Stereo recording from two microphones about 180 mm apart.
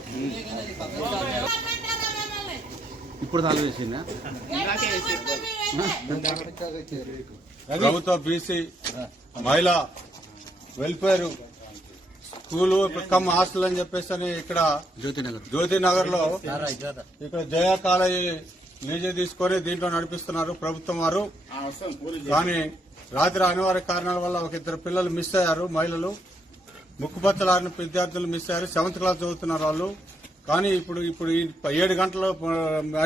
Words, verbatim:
ఇప్పుడు తాళం వేసిందా? ప్రభుత్వ బీసీ మహిళా వెల్ఫేర్ స్కూలు కమ్ హాస్టల్ అని చెప్పేసి అని ఇక్కడ జ్యోతినగర్ జ్యోతినగర్ లో ఇక్కడ జయా కాలేజీ లీజు తీసుకొని దీంట్లో నడిపిస్తున్నారు ప్రభుత్వం వారు. కానీ రాత్రి అనివార్య కారణాల వల్ల ఒక ఇద్దరు పిల్లలు మిస్ అయ్యారు. మహిళలు ముక్కుపచ్చలారిన విద్యార్థులు మిస్ అయ్యారు. సెవెంత్ క్లాస్ చదువుతున్నారు వాళ్ళు. కానీ ఇప్పుడు ఇప్పుడు ఏడు గంటల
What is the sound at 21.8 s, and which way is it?
A man's voice, 30° left (ahead or behind).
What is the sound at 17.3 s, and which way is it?
A man's voice, 5° left (ahead or behind).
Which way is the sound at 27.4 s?
15° left (ahead or behind).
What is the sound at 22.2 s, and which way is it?
A man's voice, 10° left (ahead or behind).